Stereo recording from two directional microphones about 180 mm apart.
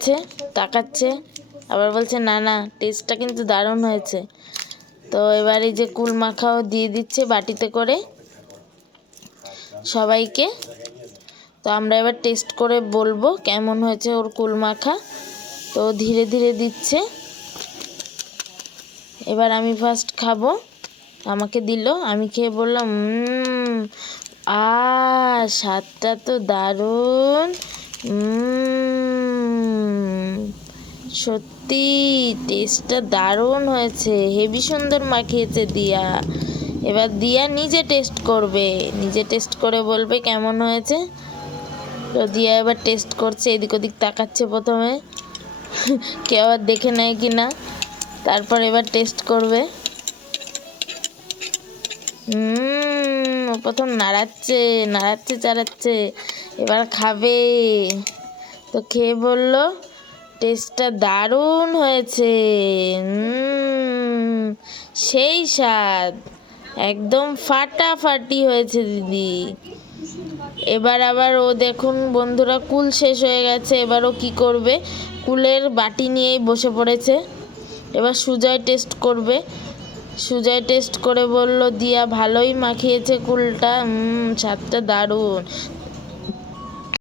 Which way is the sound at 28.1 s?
15° left (ahead or behind).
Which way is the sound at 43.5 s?
25° left (ahead or behind).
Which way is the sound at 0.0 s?
25° left (ahead or behind).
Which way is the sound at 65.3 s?
25° left (ahead or behind).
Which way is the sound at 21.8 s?
25° left (ahead or behind).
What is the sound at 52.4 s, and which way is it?
A woman's voice, 15° left (ahead or behind).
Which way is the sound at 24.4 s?
25° left (ahead or behind).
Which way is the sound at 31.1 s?
25° left (ahead or behind).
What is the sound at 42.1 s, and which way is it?
Speech, 25° left (ahead or behind).